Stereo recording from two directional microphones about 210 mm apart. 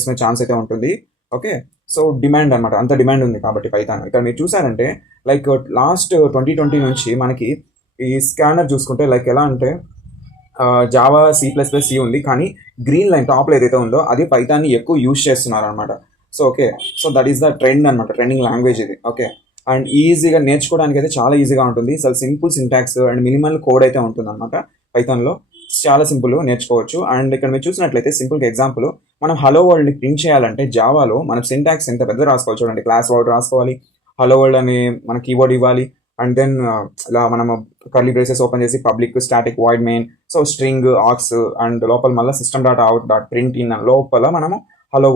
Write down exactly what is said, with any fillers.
Chance అయితే ఉంటుంది. Okay, so demand అనమాట, అంత డిమాండ్ ఉంది కాబట్టి పైథాన్. ఇక్కడ మీరు చూసారంటే లైక్ లాస్ట్ ట్వంటీ ట్వంటీ నుంచి మనకి ఈ స్కానర్ చూసుకుంటే లైక్ ఎలా అంటే Java, C plus plus C ఉంది, కానీ గ్రీన్ లైన్ టాప్లో ఏదైతే ఉందో అది పైథాన్ని ఎక్కువ యూజ్ చేస్తున్నారు అనమాట. So okay, so that is the trend అనమాట, ట్రెండింగ్ లాంగ్వేజ్ ఇది. ఓకే, అండ్ ఈజీగా నేర్చుకోవడానికి అయితే చాలా ఈజీగా ఉంటుంది. అసలు simple syntax and minimal code అయితే ఉంటుంది అనమాట పైథాన్లో. చాలా సింపుల్ నేర్చుకోవచ్చు. అండ్ ఇక్కడ మీరు చూసినట్లయితే సింపుల్గా ఎగ్జాంపుల్, మనం హలో వరల్డ్ని ప్రింట్ చేయాలంటే జావాలో మనం సింటాక్స్ ఎంత పెద్ద రాసుకోవాలి చూడండి. క్లాస్ వర్డ్ రాసుకోవాలి, హలో వరల్డ్ అని మన కీవర్డ్ ఇవ్వాలి, అండ్ దెన్ ఇలా మనం కర్లీ బ్రేసెస్ ఓపెన్ చేసి public static void main, so string aux, and లోపల మళ్ళీ system dot out dot print in లోపల మనము హలో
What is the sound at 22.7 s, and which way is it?
Speech, 25° left (ahead or behind).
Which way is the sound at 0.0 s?
25° left (ahead or behind).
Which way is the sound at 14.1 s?
30° left (ahead or behind).